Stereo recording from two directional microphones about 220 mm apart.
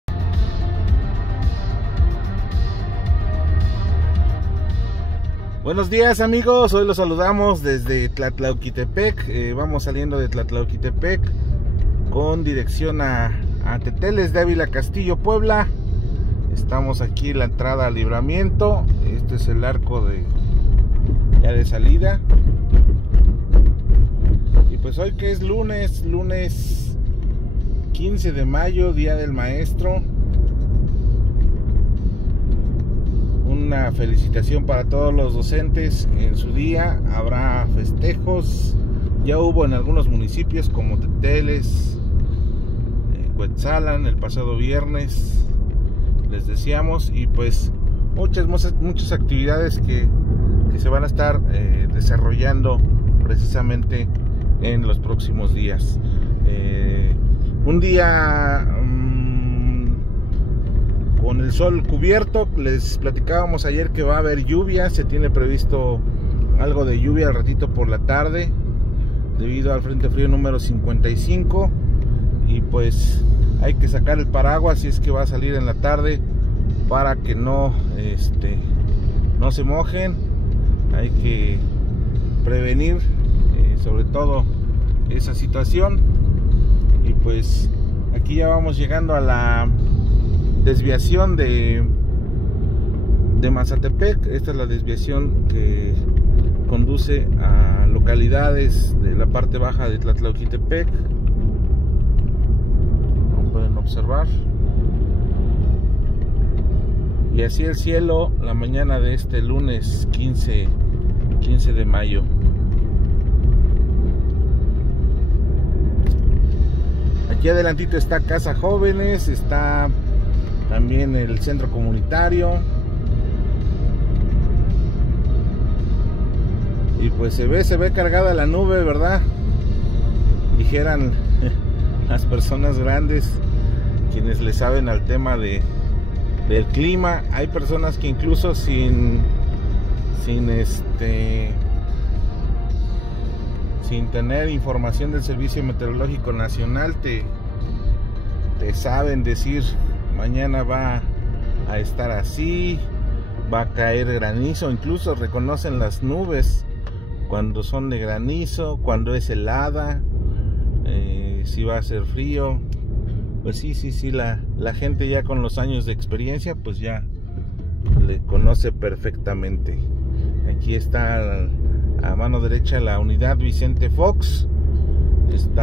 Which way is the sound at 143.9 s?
25° right (ahead or behind).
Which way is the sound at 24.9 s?
25° right (ahead or behind).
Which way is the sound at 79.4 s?
20° right (ahead or behind).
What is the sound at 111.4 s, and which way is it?
Speech, 20° right (ahead or behind).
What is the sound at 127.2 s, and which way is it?
Speech, 25° right (ahead or behind).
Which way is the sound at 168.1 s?
20° right (ahead or behind).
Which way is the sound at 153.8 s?
20° right (ahead or behind).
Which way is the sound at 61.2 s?
25° right (ahead or behind).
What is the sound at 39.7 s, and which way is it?
Speech, 30° right (ahead or behind).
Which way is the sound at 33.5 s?
30° right (ahead or behind).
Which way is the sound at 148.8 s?
15° right (ahead or behind).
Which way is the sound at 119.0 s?
25° right (ahead or behind).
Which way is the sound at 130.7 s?
25° right (ahead or behind).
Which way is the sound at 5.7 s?
25° right (ahead or behind).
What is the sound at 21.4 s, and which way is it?
Speech, 25° right (ahead or behind).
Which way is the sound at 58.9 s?
25° right (ahead or behind).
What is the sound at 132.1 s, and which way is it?
Speech, 25° right (ahead or behind).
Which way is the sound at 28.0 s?
30° right (ahead or behind).